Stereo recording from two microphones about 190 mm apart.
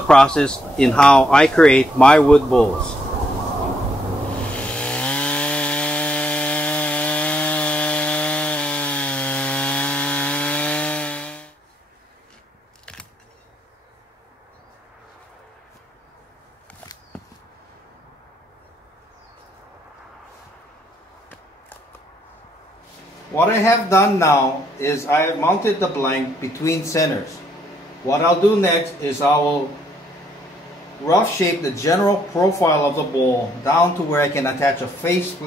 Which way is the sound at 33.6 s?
15° left (ahead or behind).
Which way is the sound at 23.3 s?
10° left (ahead or behind).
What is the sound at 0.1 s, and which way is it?
Speech, 5° left (ahead or behind).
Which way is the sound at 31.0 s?
15° left (ahead or behind).